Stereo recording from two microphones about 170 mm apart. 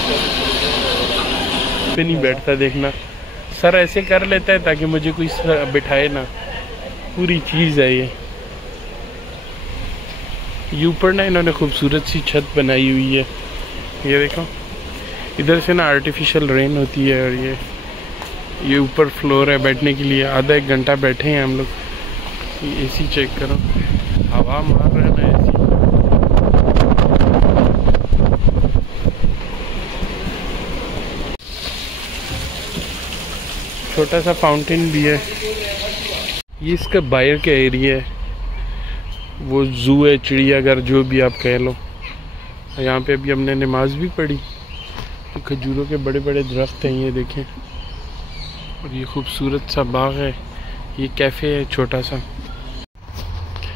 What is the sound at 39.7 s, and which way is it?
Speech, 35° right (ahead or behind).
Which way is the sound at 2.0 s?
10° right (ahead or behind).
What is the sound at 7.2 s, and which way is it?
Speech, 15° right (ahead or behind).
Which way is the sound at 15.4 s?
10° right (ahead or behind).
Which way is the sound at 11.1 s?
15° right (ahead or behind).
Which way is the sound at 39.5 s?
20° right (ahead or behind).